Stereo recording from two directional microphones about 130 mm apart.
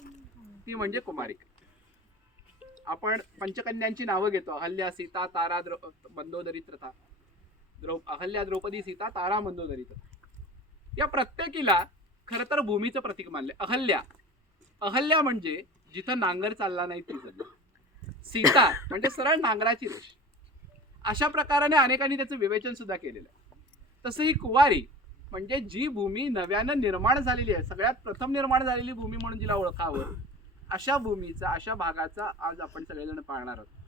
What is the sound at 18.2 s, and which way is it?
Speech, 40° right (ahead or behind).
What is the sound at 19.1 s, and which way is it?
Speech, 40° right (ahead or behind).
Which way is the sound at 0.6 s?
25° right (ahead or behind).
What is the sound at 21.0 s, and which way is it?
Speech, 35° right (ahead or behind).